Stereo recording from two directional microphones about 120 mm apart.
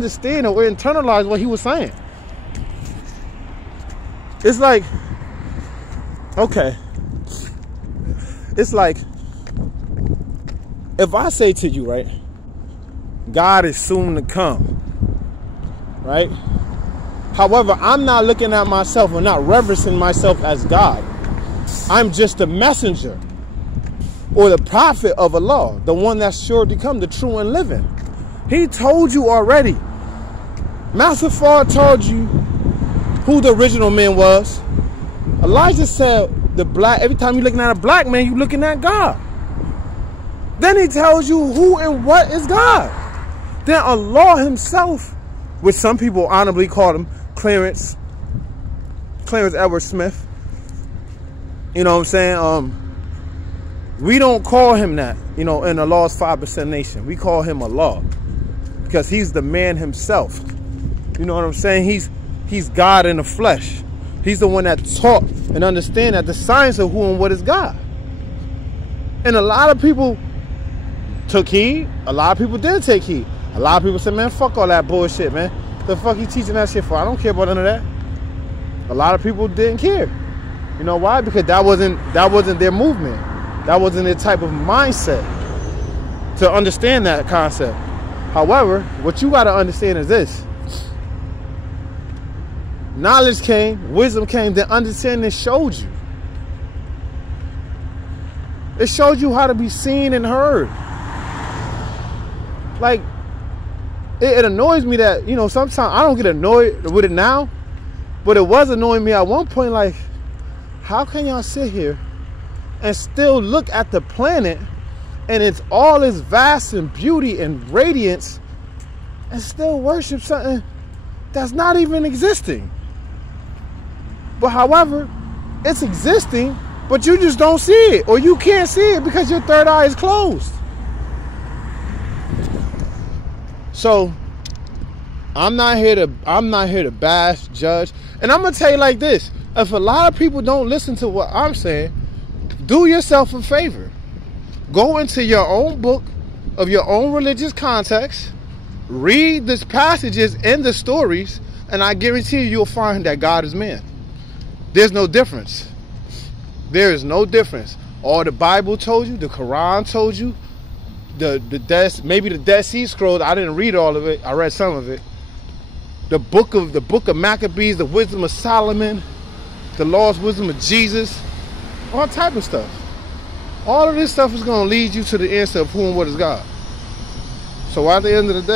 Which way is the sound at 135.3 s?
50° right (ahead or behind).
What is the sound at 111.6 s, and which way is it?
Speech, 25° right (ahead or behind).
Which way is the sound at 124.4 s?
25° right (ahead or behind).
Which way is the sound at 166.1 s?
35° right (ahead or behind).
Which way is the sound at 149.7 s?
25° right (ahead or behind).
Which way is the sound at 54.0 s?
25° right (ahead or behind).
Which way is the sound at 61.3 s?
15° right (ahead or behind).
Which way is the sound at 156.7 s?
30° right (ahead or behind).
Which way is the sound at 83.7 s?
30° right (ahead or behind).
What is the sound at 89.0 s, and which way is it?
Speech, 30° right (ahead or behind).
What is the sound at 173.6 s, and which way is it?
A man's voice, 45° right (ahead or behind).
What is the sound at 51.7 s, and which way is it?
A man's voice, 25° right (ahead or behind).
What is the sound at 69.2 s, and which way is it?
Speech, 25° right (ahead or behind).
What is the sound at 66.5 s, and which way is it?
A man's voice, 25° right (ahead or behind).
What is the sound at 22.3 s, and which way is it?
Speech, 45° right (ahead or behind).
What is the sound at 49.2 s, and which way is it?
Speech, 15° right (ahead or behind).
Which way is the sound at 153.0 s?
20° right (ahead or behind).